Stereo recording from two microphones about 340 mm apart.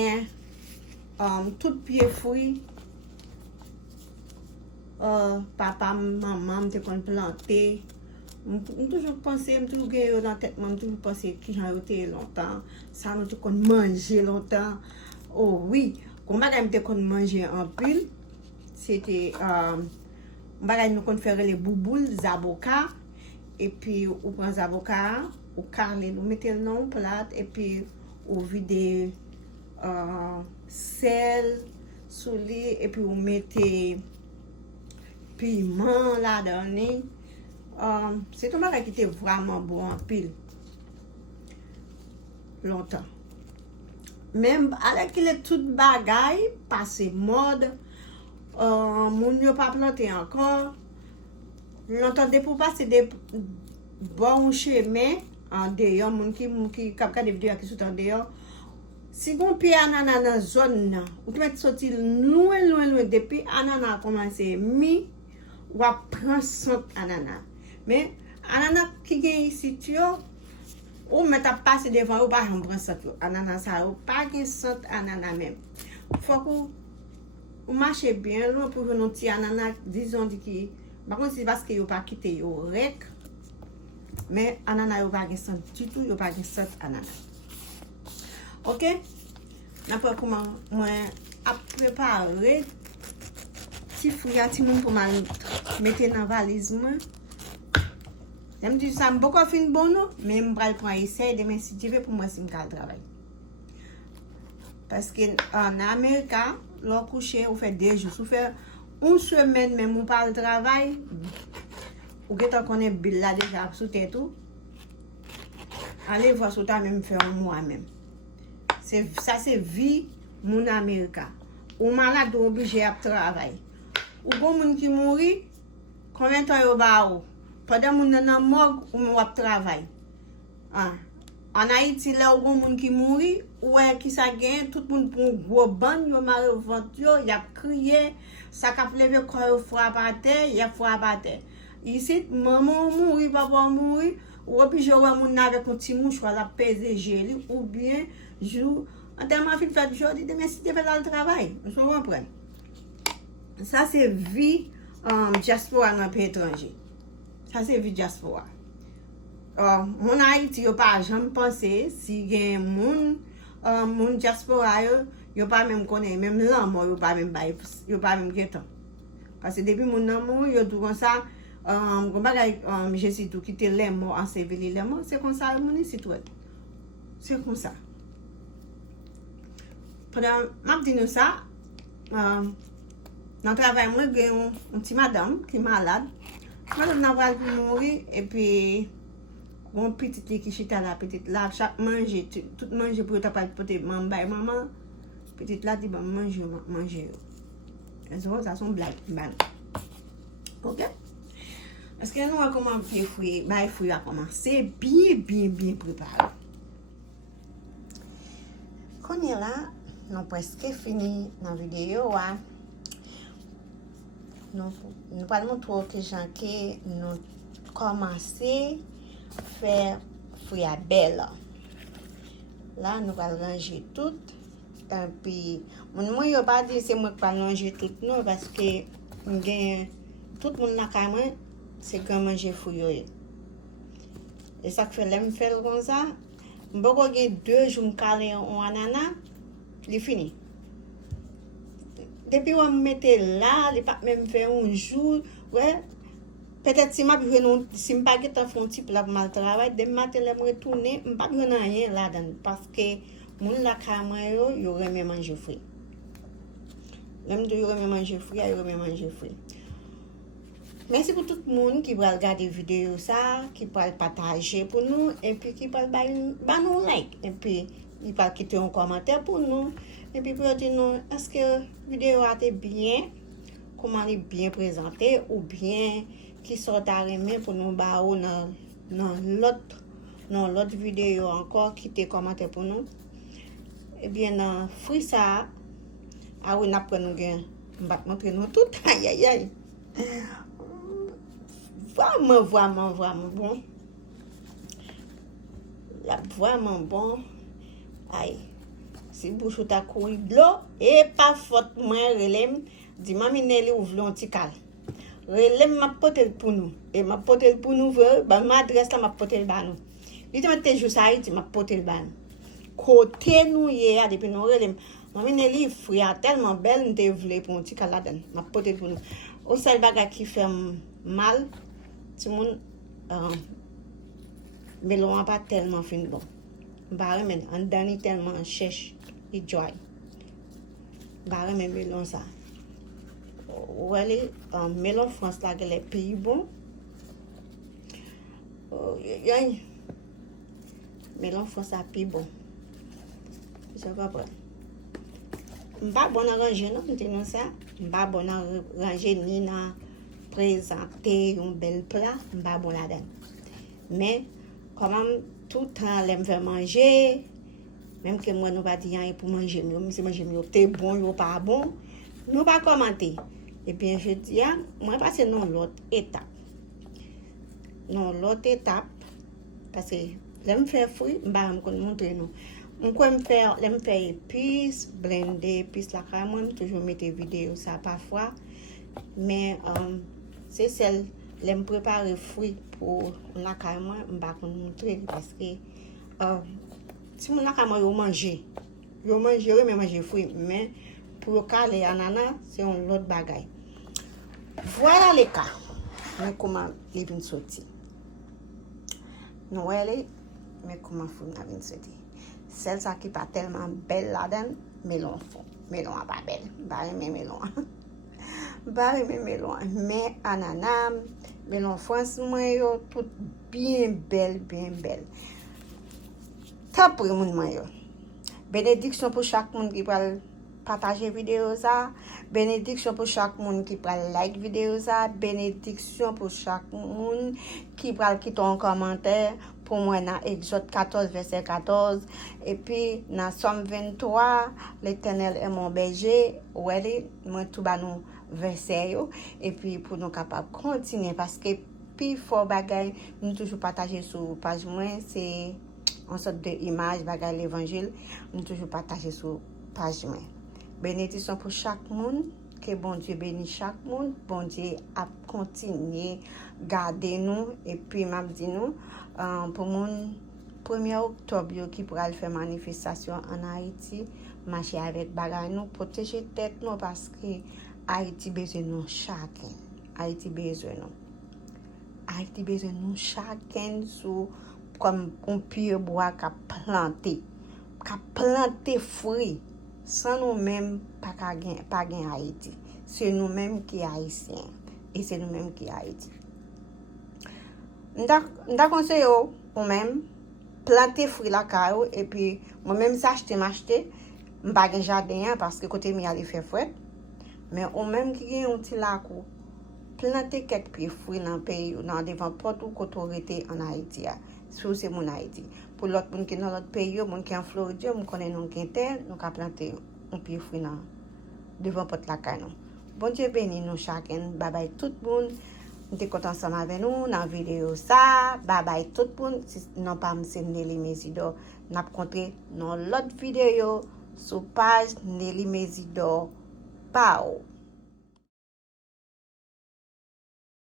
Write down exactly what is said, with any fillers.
um, tout pied fruit uh, papa, maman te kon planté. Je toujours pensé, je toujours gagné dans la tête, je toujours pensé qui j'en été longtemps. Ça nous te kon manger longtemps. Oh oui, comme bagay te kon manger en pile, c'était um, bagay nous kon faire les bouboules, zaboka, et puis on prend zaboka, on carle, nous mettez le nom plate, et puis on vide uh, sel sous les, et puis on mettez piment là-dedans. Um, c'est un bagay qui était vraiment bon en pile. Longtemps. Même avec les toutes bagay passé mode, euh, moun yo pas planté encore. L'entendez pour passer des bons chemins en dehors, moun qui qui capka des vidéos qui sont en dehors. Si vous pied ananas dans zone, vous pouvez sortir loin loin loin depuis ananas commencer mi ou prendre cent ananas. Mais ananas qui gagne ici tu ou met à passer devant ou pas on prend cent ananas ça ou pas gagne cent ananas même. Faut que vous marchez bien loin pour un petit ananas disons qui par contre c'est parce que vous pas quitter yo rec mais ananas ou pas gagne cent du tout, ou pas gagne cent ananas. OK? Après comment moi à préparer petit fruit à petit monde pour mal mettre dans valise moi. J'aime dire ça, beaucoup fin bon non, mais je vais prendre essayer de m'instituer pour moi si je travaille. Parce que en Amérique, l'on couche, on fait deux jours, on fait une semaine même on parle travail. Ou que tu connais bill là déjà sous tête tout. Allez voir sur ta même faire un mois même. C'est ça c'est vie mon Amérique. Ou malade obligé à travailler. Ou bon monde qui mourit, combien de temps yo ba ou? Pendant moun nan morgue ou moun wap travail. Ah. En Haïti là ou moun qui mouri ou qui ça gagne tout moun pour gros ban yo mare ventre yo, y a crié, ça ka lever corps frappe à terre, y a frappe à terre. Ici maman mouri, papa mouri, ou obligé ou moun avec un petit mouchoir la peser gelé ou bien jou en tellement fin fait jodi demain si te fait le travail. Je comprends. Ça c'est vie um, diaspora dans pays étranger. Ça c'est vie diaspora. Uh, mon Haïti yo pas jamais pensé si gen moun uh, moun diaspora yo yo pas même connaît même l'amour yo pas même bay yo pas même getan. Parce que depuis mon amour yo tout comme ça um comme bagay um, je suis tout quitter les mots en sévili les mots c'est comme ça mon ici tout. C'est comme ça. Pendant m'a dit nous ça um, dans travail moi gen un petit madame qui malade. Madame n'a pas mourir et puis mon petit qui chita la petite là chaque manger tout manger pour ta porter maman maman petite là dit bon manger manger elles ont ça sont blague ban. OK? Parce que nous on comment bien fruit bail fruit a commencer bien bien bien préparé. Qu'on est là, nous presque fini dans vidéo hein. Nous nous pas montrer que gens que nous commencer faire fruit à belle. Là nous allons ranger tout et puis moi yo pas dire c'est moi qui va ranger tout non parce que gain tout monde na ka moi c'est quand manger fruit. Et ça fait l'aime faire comme ça. M'boko gain deux jours caler en ananas, il fini. Depuis on mettait là, il pas même fait un jour, ouais. Peut-être si m'a besoin si m'pas get font type la mal travail, demain matin les retourner, m'pas besoin rien là dedans parce que moun la caméra yo yo remet manger fruit. Même de yo remet manger fruit, yo remet manger fruit. Merci pour tout le monde qui va regarder vidéo ça, qui va partager pour nous et puis qui va ba nous like et puis il va quitter un commentaire pour nous et puis pour dire nous est-ce que vidéo a été bien comment il bien présenté ou bien qui sont à remettre pour nous bao dans dans l'autre dans l'autre vidéo encore qui te commenté pour nous. Et bien dans fruit ça ah oui n'a pas nous gain m'bat montrer nous tout aïe aïe aïe vraiment vraiment vraiment bon là vraiment bon aïe si bouche ta courir de l'eau et pas faute moi relem dit mamie Nelly ouvre un petit cal relem m'a porter pour nous et m'a porter pour nous ba m'adresse là m'a porter ba nous il te mette jour ça il m'a porter ba côté nous hier depuis nous relem mamie Nelly frère tellement belle nous te voulait pour un petit cal là-dedans m'a porter pour nous au seul bagage qui fait mal tout monde euh mais l'on pas tellement fin bon bah mais en dernier tellement cherche et joy bah mais melon ça ouais en melon France là les pays bon oh yaï melon France a pays bon je comprends pas bon arranger non maintenant ça pas bon arranger ni na présenter un bel plat pas bon là-dedans mais quand même tout le temps l'aime faire manger même que moi nous pas dire rien pour manger mais c'est manger mieux t'es bon ou pas bon nous pas commenter et bien je dis moi passer dans l'autre étape dans l'autre étape parce que l'aime faire fruit bah on montrer nous on peut me faire l'aime faire épices blender épices là quand moi toujours mettre vidéo ça parfois mais euh, c'est celle l'aime préparer fruit pour la carrément m'ba kon montrer parce que euh si mon la carrément yo manger yo manger mais manger fruit mais pour caler ananas c'est un autre bagaille voilà les cas mais comment il vient sortir non elle mais comment faut na vient sortir celle ça qui pas tellement belle là-dedans melon fond melon pas belle ba mais melon ba mais melon mais ananas melon France moi yo tout bien belle bien belle tant pour moun moi yo bénédiction pour chaque monde qui va partager vidéo ça bénédiction pour chaque monde qui va like vidéo ça bénédiction pour chaque monde qui va quitter un commentaire pour moi dans Exode quatorze verset quatorze et puis dans Somme vingt-trois l'Éternel est mon berger ouais moi tout ba nous verset yo et puis pour nous capable continuer parce que puis fort bagay nous toujours partager sur page moi c'est en sorte de image bagay l'évangile nous toujours partager sur page moi bénédiction pour chaque monde que bon Dieu bénisse chaque monde bon Dieu a continuer garder nous et puis m'a dit nous euh, pour mon premier octobre qui pourra faire manifestation en Haïti marcher avec bagay nous protéger tête nous parce que Haïti besoin nous chacun Haïti besoin nous Haïti besoin nous chacun sous comme un pied bois qu'a planté qu'a planté fruit sans nous même pas gain pas gain Haïti c'est nous même qui haïtiens et c'est nous même qui Haïti nda nda conseille ou même planter fruit la caillou et puis moi même s'acheter m'acheter m'pa gain jardin parce que côté mi aller faire fouette mais ou même qui gagne un petit lac planter quelques pieds fruits dans pays dans devant porte ou autorité en Haïti sur c'est mon Haïti pour l'autre monde qui dans l'autre pays monde qui en Floride on connaît non terre nous ca planter un pied fruit dans devant porte la caillou bon Dieu bénisse nous chacun bye bye tout le monde nous sommes contents ensemble avec nous dans la vidéo ça bye bye tout le monde non pas c'est Nelly Mesidor n'a rencontré dans l'autre vidéo sur page Nelly Mesidor Pao.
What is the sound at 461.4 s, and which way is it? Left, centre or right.
Speech, centre.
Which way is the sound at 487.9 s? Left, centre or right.
Centre.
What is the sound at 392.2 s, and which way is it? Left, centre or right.
A woman's voice, right.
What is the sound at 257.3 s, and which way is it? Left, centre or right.
A woman's voice, right.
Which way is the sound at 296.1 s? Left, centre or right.
Right.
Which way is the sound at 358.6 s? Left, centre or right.
Right.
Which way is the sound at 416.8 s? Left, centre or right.
Centre.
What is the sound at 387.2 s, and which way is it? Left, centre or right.
A woman's voice, right.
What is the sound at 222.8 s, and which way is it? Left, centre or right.
A woman's voice, centre.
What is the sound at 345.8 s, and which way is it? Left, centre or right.
A woman's voice, centre.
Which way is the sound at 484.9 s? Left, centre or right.
Centre.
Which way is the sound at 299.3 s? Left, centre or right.
Centre.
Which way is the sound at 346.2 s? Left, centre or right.
Right.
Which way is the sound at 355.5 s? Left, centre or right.
Right.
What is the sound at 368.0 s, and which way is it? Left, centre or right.
Speech, right.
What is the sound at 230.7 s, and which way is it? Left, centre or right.
A woman's voice, right.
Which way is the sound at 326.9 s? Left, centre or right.
Right.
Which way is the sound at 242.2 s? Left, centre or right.
Right.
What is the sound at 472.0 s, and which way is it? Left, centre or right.
Speech, centre.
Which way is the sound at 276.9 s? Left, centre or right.
Right.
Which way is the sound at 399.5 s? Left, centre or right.
Centre.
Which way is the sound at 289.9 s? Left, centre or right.
Centre.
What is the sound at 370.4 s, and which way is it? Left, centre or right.
A woman's voice, right.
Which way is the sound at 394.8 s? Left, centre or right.
Right.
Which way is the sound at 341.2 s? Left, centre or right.
Right.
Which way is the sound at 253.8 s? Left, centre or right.
Centre.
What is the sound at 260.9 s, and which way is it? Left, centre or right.
A woman's voice, right.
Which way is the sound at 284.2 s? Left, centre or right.
Right.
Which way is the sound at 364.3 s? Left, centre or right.
Right.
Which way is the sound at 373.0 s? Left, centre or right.
Right.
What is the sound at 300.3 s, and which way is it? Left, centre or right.
Speech, centre.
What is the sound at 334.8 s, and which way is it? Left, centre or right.
A woman's voice, right.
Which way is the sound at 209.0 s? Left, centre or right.
Centre.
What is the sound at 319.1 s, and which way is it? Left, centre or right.
A woman's voice, right.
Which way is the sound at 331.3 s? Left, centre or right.
Right.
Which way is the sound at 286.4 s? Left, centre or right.
Right.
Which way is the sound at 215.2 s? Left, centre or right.
Centre.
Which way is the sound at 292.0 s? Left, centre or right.
Right.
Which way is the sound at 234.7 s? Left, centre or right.
Right.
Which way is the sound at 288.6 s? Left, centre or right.
Right.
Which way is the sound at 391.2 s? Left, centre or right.
Right.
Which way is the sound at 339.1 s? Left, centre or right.
Right.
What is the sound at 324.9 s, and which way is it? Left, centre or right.
A woman's voice, right.